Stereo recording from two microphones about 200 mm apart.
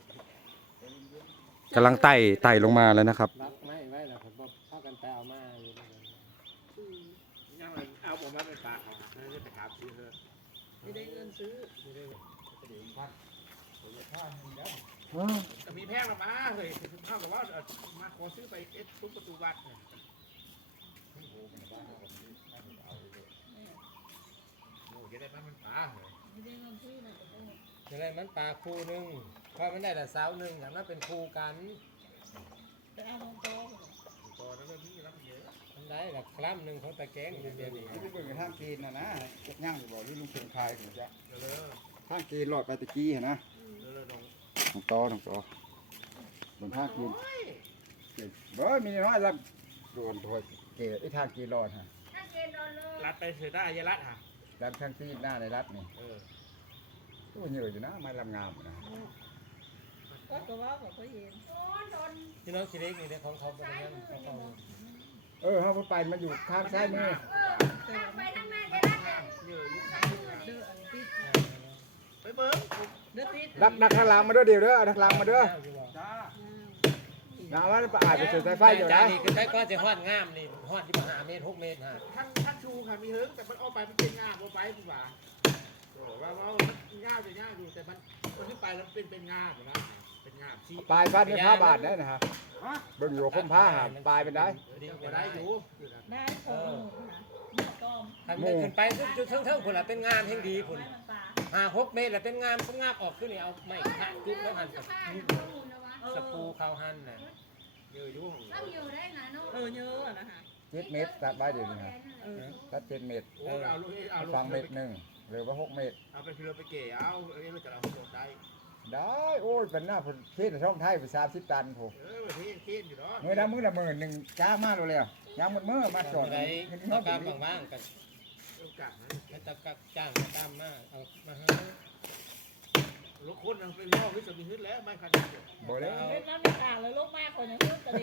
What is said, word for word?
กำลังไต่ไต่ลงมาแล้วนะครับไม่ไม่แล้วผมบอกเข้ากันไปเอามาอยู่ยังเอาผมมาเป็นปากเขาไม่ได้ไปหาซื้อเลยไม่ได้เงินซื้อไม่ได้เดี๋ยวพักเดี๋ยวพักมีแล้วแต่มีแพงละมาเลยเท่ากับว่ามาขอซื้อไปเอสทุกประตูวัดเนี่ยโอ้โหมันบ้ามันเอาเลยโอ้ยได้มันปลาเลยไม่ได้เงินซื้อนะจะได้มันปลาคู่นึงพอมันได้แต่สาวหนึ่งอย่างนั้นเป็นคู่กันแต่เอาโตโตแล้วนี่รับเยอะมันได้แบบคล้ำหนึ่งของตะแกงเดียวนี่ที่เป็นกระทั่งกีนนะนะย่างอยู่บ่อที่ลุงเชียงคายถึงจะข้างกีนหลอดไปตะกี้เห็นนะน้องโตน้องโตบนข้างกีนบ่มีน้อยรับโดนถอยเกลี่ยไอ้ทางกีนหลอดฮะรับไปเสียได้ยาลัดฮะรับข้างกีนหน้าในรับนี่ตัวเยอะอยู่นะไม่ลำงามนะก็ตัวว่าเขาเห็นที่น้องชีเล็กนี่ของเขาเป็นยังเออเขาไปมาอยู่ข้างซ้ายมือไปทางไหนได้เยอะยุ่งไปเบิ้งนักนักทางหลังมาด้วยเดียวเด้อทางหลังมาด้วยน้าว่าไปอาจจะเจอสายไฟอยู่นะนี่คือได้ก็จะฮอดงามนี่ฮอดที่มาหาเมตรหกเมตรฮะท่านท่านชูค่ะมีเฮิร์กแต่มันเอาไปมันเป็นงามเอาไปดีกว่าว่าว่าง่ายจะง่ายอยู่แต่มันคนที่ไปแล้วเป็นเป็นง่ายนะเป็นง่ายที่ปลายพันเป็นผ้าบาทได้นะฮะเบิ่งอยู่คมผ้าหามปลายเป็นได้ได้อยู่ได้เออทำขึ้นไปจุดเท่าๆคนละเป็นงามแห่งดีคนห้าหกเมตรแล้วเป็นงามเป็นงามออกขึ้นนี่เอาไม่หักจุดแล้วหันกับสปูข้าวหันน่ะเยอะอยู่ต้องอยู่ได้นะน้องเออเยอะนะฮะเจ็ดเมตรตัดใบเดียวนี่ฮะตัดเจ็ดเมตรฟังเมตรหนึ่งหรือว่าหกเมตรเอาไปคือเราไปเกี่ยเอาเอ้ยเราจะเอาหมดได้ได้โอ้ยเป็นหน้าผมเทศในช่องไทยไปสามสิบตันผมเออเทศเทศอยู่เนาะเมื่อดำมือละหมื่นหนึ่งจ้ามากเลยอ่ะยามมันเมื่อมาจอดในนอกการบางบ้างกันโอกาสนั้นไม่ตะกักจ้างมาตามมาเอามาให้ลูกคนยังเป็นพ่อวิศวกรแล้วไม่ขัดบ่เลยเล่นน้ำในอ่างเลยลูกมากคนยังพูด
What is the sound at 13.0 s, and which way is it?
Speech, 40° right (ahead or behind).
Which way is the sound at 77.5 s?
55° right (ahead or behind).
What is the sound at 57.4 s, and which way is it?
Speech, 50° right (ahead or behind).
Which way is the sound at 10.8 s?
55° right (ahead or behind).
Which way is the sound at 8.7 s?
55° right (ahead or behind).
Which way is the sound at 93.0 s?
55° right (ahead or behind).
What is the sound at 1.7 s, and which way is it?
Speech, 5° right (ahead or behind).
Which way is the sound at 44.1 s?
40° right (ahead or behind).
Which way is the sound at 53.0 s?
55° right (ahead or behind).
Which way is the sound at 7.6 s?
60° right (ahead or behind).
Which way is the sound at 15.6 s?
55° right (ahead or behind).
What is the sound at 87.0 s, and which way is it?
Speech, 55° right (ahead or behind).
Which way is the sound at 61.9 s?
55° right (ahead or behind).